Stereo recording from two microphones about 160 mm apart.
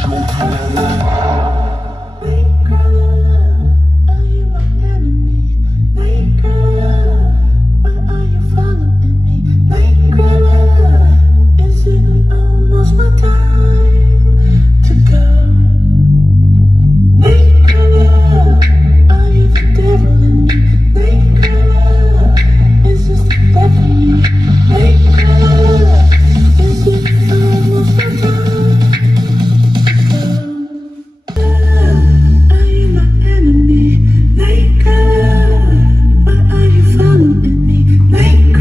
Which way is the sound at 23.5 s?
25° right (ahead or behind).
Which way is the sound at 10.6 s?
20° right (ahead or behind).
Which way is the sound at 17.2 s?
25° right (ahead or behind).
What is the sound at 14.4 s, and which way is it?
Music, 20° right (ahead or behind).